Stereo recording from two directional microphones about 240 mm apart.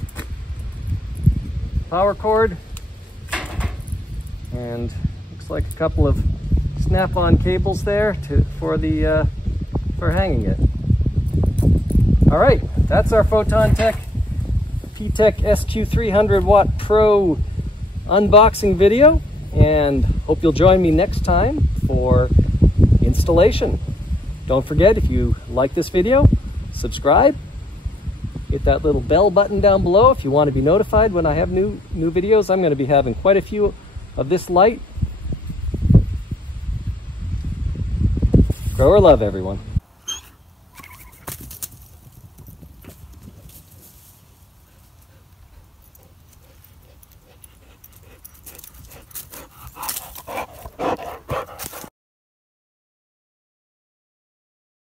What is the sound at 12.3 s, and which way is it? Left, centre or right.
Speech, centre.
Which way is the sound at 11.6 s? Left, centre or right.
Centre.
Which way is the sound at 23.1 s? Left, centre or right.
Left.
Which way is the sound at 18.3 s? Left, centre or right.
Left.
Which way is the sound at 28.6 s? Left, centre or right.
Left.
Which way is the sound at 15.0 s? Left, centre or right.
Centre.